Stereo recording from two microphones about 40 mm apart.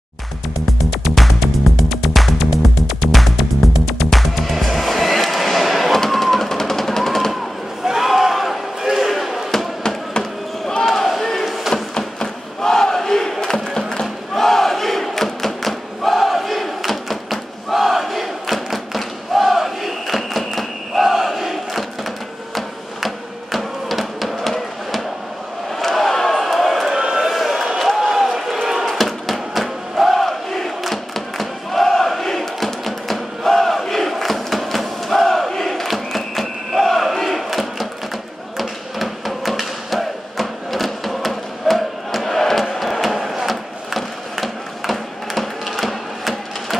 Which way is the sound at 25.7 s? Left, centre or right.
Centre.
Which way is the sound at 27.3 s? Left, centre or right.
Centre.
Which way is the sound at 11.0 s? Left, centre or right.
Centre.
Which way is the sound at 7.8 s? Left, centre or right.
Centre.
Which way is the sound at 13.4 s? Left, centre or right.
Centre.